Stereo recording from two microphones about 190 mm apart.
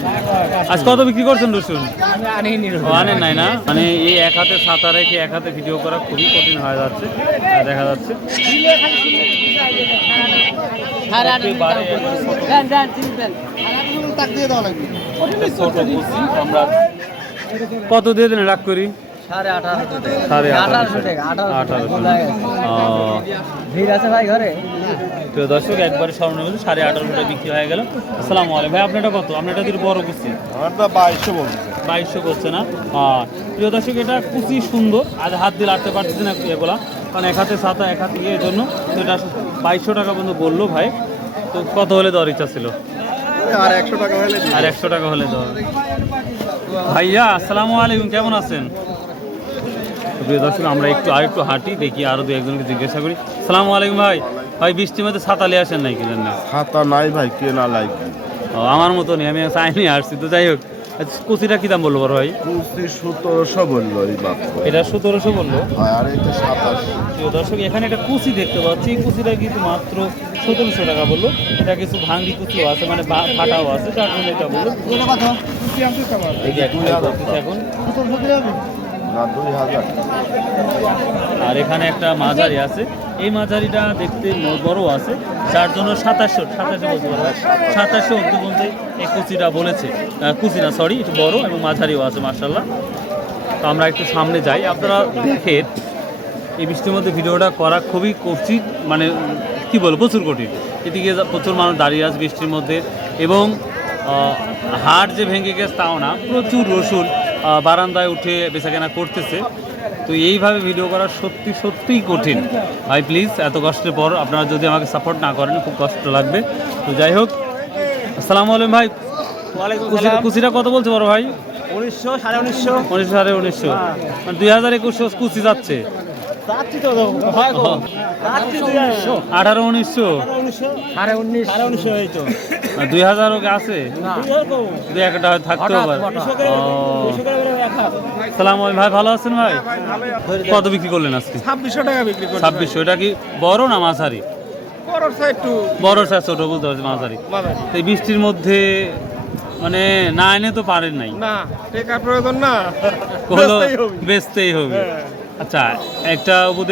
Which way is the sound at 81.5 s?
5° right (ahead or behind).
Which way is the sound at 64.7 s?
10° right (ahead or behind).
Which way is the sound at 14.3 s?
15° left (ahead or behind).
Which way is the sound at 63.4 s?
10° left (ahead or behind).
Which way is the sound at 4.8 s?
5° left (ahead or behind).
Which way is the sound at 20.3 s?
Centre (ahead or behind).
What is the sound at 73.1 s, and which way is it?
Speech, 5° right (ahead or behind).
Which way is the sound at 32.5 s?
5° right (ahead or behind).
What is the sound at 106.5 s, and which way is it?
A man's voice, 5° right (ahead or behind).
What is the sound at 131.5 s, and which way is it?
A man's voice, 30° left (ahead or behind).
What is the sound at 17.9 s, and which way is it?
Speech, 10° right (ahead or behind).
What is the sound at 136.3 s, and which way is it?
Speech, 35° left (ahead or behind).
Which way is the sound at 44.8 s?
5° right (ahead or behind).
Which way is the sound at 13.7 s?
35° left (ahead or behind).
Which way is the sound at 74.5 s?
35° left (ahead or behind).